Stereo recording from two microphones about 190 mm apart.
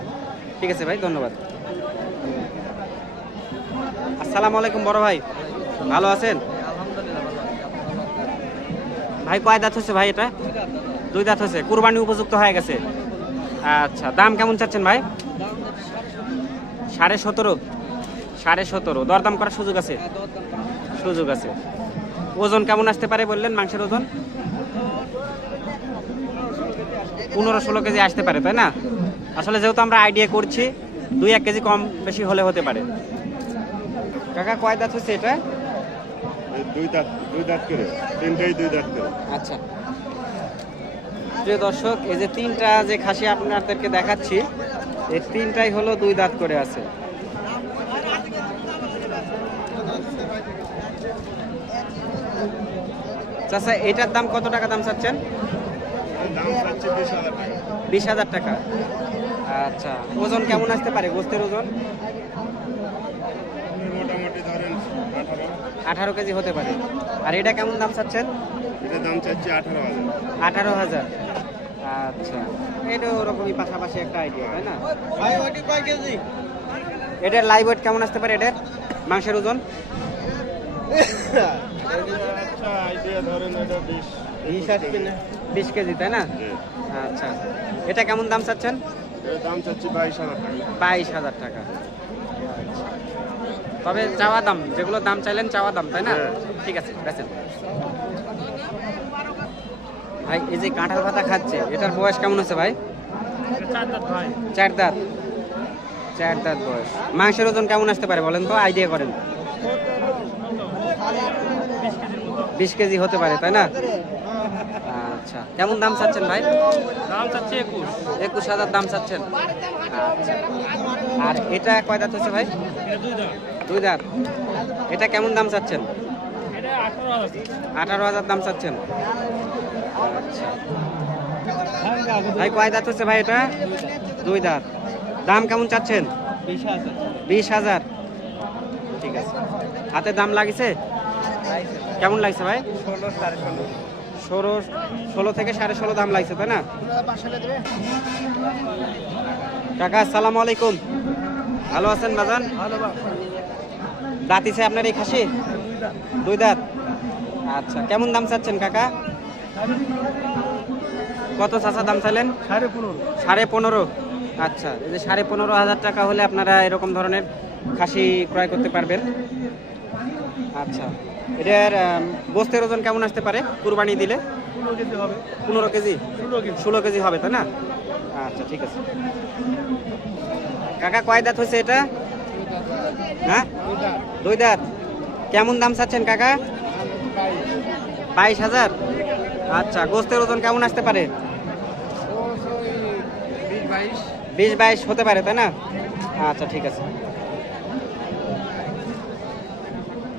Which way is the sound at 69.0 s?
60° left (ahead or behind).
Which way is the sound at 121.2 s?
10° left (ahead or behind).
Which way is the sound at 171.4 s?
5° left (ahead or behind).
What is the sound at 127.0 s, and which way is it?
Speech, 30° left (ahead or behind).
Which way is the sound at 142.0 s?
5° right (ahead or behind).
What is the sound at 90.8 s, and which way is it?
Speech, 5° left (ahead or behind).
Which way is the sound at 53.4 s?
5° left (ahead or behind).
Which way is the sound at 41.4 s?
Centre (ahead or behind).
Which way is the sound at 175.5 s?
15° left (ahead or behind).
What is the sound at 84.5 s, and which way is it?
A man's voice, 55° right (ahead or behind).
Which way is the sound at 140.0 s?
5° right (ahead or behind).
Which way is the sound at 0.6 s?
5° left (ahead or behind).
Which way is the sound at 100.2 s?
5° left (ahead or behind).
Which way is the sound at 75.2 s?
40° right (ahead or behind).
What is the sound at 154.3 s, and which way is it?
A man's voice, centre (ahead or behind).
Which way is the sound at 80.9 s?
60° right (ahead or behind).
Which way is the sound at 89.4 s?
25° right (ahead or behind).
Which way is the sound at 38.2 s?
50° right (ahead or behind).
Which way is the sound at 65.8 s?
10° left (ahead or behind).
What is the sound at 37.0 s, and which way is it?
A man's voice, 55° right (ahead or behind).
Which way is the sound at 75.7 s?
60° right (ahead or behind).